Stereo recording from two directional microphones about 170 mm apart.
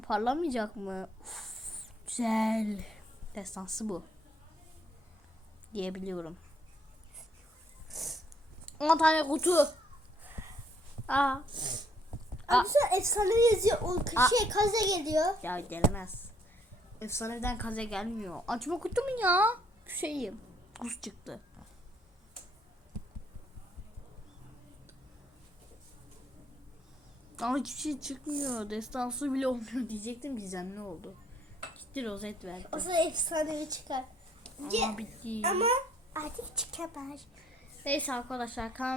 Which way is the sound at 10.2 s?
15° right (ahead or behind).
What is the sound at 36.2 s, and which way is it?
A child's voice, 15° right (ahead or behind).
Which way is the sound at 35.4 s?
35° right (ahead or behind).